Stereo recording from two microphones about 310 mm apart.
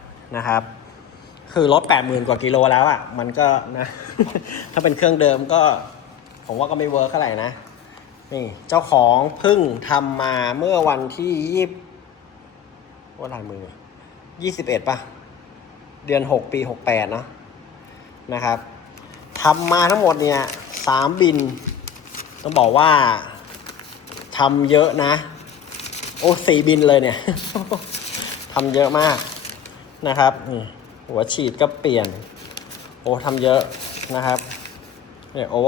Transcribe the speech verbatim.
นะครับคือรถ แปดหมื่น กว่ากิโลแล้วอ่ะมันก็นะ ถ้าเป็นเครื่องเดิมก็ผมว่าก็ไม่เวิร์คเท่าไหร่นะนี่เจ้าของเพิ่งทำมาเมื่อวันที่ยี่สิบว่าลายมือยี่สิบเอ็ดป่ะเดือนหกปีหกแปดเนาะนะครับทำมาทั้งหมดเนี่ยสามบินต้องบอกว่าทำเยอะนะโอ้สี่บินเลยเนี่ย ทำเยอะมากนะครับหัวฉีดก็เปลี่ยนโอ้ทำเยอะนะครับเนี่ยโอ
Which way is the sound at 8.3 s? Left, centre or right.
Centre.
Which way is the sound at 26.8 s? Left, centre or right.
Centre.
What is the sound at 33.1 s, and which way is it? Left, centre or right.
Speech, centre.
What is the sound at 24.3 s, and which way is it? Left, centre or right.
Speech, centre.